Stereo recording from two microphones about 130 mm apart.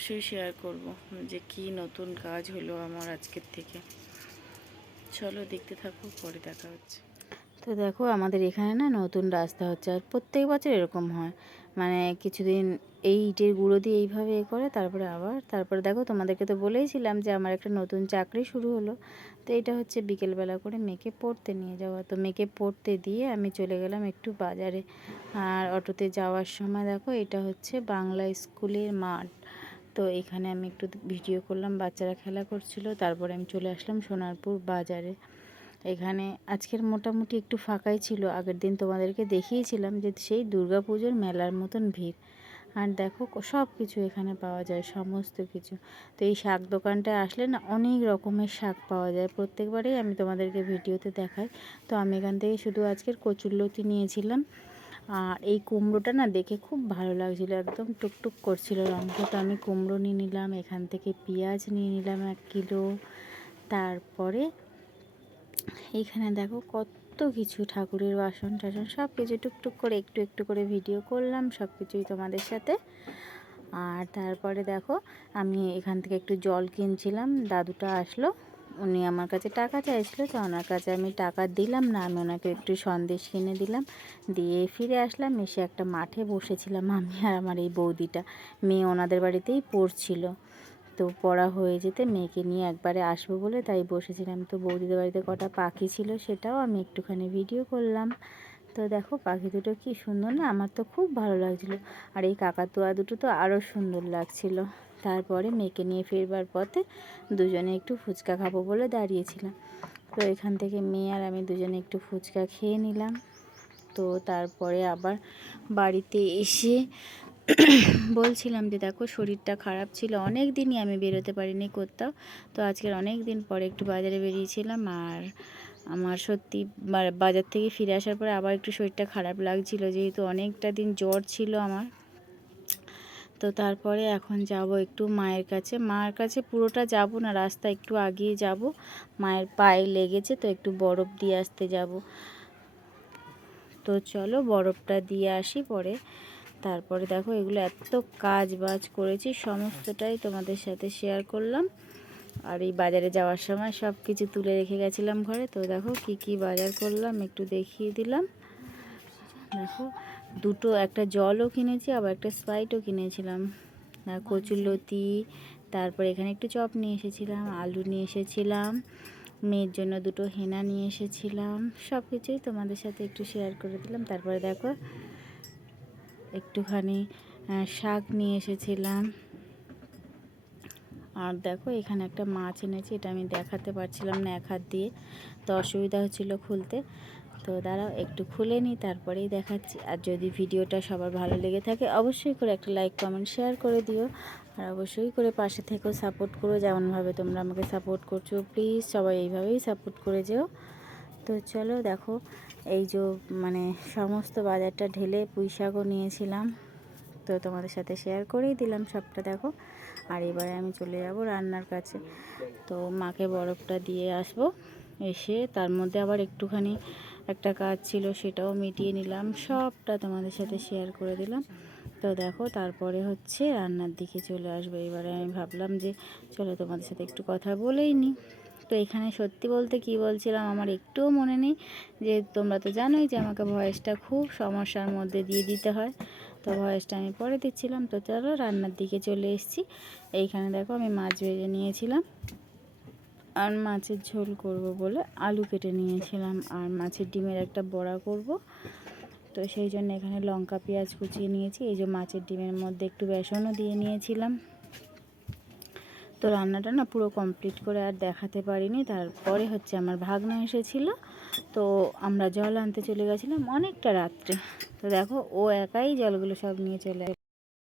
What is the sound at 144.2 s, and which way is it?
A woman's voice, centre (ahead or behind).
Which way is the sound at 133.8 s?
5° right (ahead or behind).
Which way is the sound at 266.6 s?
30° right (ahead or behind).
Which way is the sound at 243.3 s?
10° right (ahead or behind).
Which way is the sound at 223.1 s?
20° right (ahead or behind).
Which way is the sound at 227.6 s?
5° right (ahead or behind).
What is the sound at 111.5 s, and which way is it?
Speech, centre (ahead or behind).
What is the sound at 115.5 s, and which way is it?
Speech, 15° right (ahead or behind).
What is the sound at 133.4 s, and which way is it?
Speech, 5° right (ahead or behind).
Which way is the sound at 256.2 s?
15° right (ahead or behind).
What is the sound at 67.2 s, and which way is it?
Speech, 5° left (ahead or behind).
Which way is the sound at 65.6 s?
Centre (ahead or behind).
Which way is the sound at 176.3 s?
Centre (ahead or behind).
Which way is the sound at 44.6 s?
5° left (ahead or behind).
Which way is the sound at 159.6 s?
10° right (ahead or behind).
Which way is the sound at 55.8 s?
15° left (ahead or behind).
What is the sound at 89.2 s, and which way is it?
A woman's voice, 5° right (ahead or behind).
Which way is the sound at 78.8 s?
5° left (ahead or behind).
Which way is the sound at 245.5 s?
10° right (ahead or behind).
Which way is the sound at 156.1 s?
5° right (ahead or behind).